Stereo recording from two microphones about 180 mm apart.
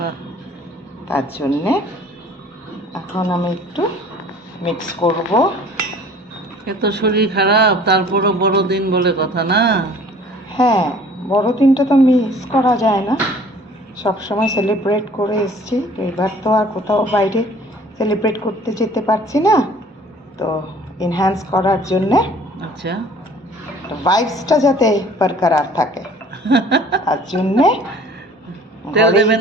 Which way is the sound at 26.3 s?
70° right (ahead or behind).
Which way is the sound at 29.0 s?
80° right.